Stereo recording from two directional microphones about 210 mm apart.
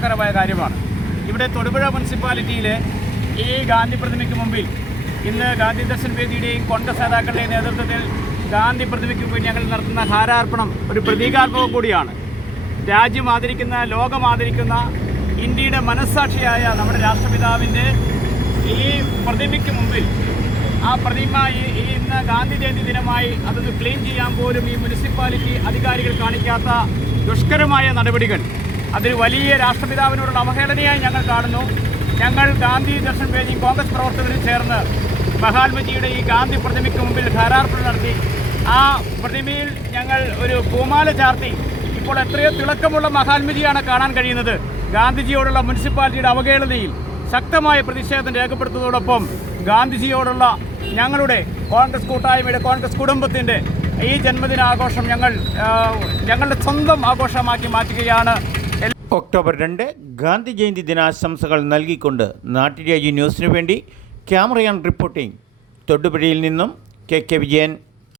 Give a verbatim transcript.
കരമായ കാര്യമാണ്. ഇവിടെ തൊടുപുഴ മുനിസിപ്പാലിറ്റിയിലെ ഈ ഗാന്ധി പ്രതിമയ്ക്ക് മുമ്പിൽ ഇന്ന് ഗാന്ധി ദർശൻ വേദിയുടെയും കോൺഗ്രസ് നേതാക്കളുടെയും നേതൃത്വത്തിൽ ഗാന്ധി പ്രതിമയ്ക്ക് മുമ്പിൽ ഞങ്ങൾ നടത്തുന്ന ഹാരാർപ്പണം ഒരു പ്രതീകാത്മകം കൂടിയാണ്. രാജ്യം ആദരിക്കുന്ന, ലോകം ആദരിക്കുന്ന, ഇന്ത്യയുടെ മനസ്സാക്ഷിയായ നമ്മുടെ രാഷ്ട്രപിതാവിൻ്റെ ഈ പ്രതിമയ്ക്ക് മുമ്പിൽ ആ പ്രതിമ ഈ ഇന്ന് ഗാന്ധി ജയന്തി ദിനമായി അതൊന്ന് ക്ലീൻ ചെയ്യാൻ പോലും ഈ മുനിസിപ്പാലിറ്റി അധികാരികൾ കാണിക്കാത്ത ദുഷ്കരമായ നടപടികൾ, അതിൽ വലിയ രാഷ്ട്രപിതാവിനോടുള്ള അവഹേളനയായി ഞങ്ങൾ കാണുന്നു. ഞങ്ങൾ ഗാന്ധി ദർശൻ വേദി കോൺഗ്രസ് പ്രവർത്തകരും ചേർന്ന് മഹാത്മജിയുടെ ഈ ഗാന്ധി പ്രതിമയ്ക്ക് മുമ്പിൽ ഹാരാർപ്പണം നടത്തി. ആ പ്രതിമയിൽ ഞങ്ങൾ ഒരു പൂമാല ചാർത്തി. ഇപ്പോൾ എത്രയോ തിളക്കമുള്ള മഹാത്മജിയാണ് കാണാൻ കഴിയുന്നത്. ഗാന്ധിജിയോടുള്ള മുനിസിപ്പാലിറ്റിയുടെ അവഹേളനയിൽ ശക്തമായ പ്രതിഷേധം രേഖപ്പെടുത്തുന്നതോടൊപ്പം ഗാന്ധിജിയോടുള്ള ഞങ്ങളുടെ കോൺഗ്രസ് കൂട്ടായ്മയുടെ, കോൺഗ്രസ് കുടുംബത്തിൻ്റെ ഈ ജന്മദിനാഘോഷം ഞങ്ങൾ ഞങ്ങളുടെ സ്വന്തം ആഘോഷമാക്കി മാറ്റുകയാണ്. ഒക്ടോബർ രണ്ട് ഗാന്ധി ജയന്തി ദിനാശംസകൾ നൽകിക്കൊണ്ട് നാട്ടുരാജ്യ ന്യൂസിനു വേണ്ടി ക്യാമറയാൻ റിപ്പോർട്ടിംഗ് തൊടുപുഴയിൽ നിന്നും കെ കെ വിജയൻ.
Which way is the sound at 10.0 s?
10° left (ahead or behind).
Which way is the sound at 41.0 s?
5° left (ahead or behind).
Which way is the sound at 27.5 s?
Centre (ahead or behind).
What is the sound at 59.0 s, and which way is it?
Speech, 40° right (ahead or behind).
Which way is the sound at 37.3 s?
5° left (ahead or behind).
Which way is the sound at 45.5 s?
5° left (ahead or behind).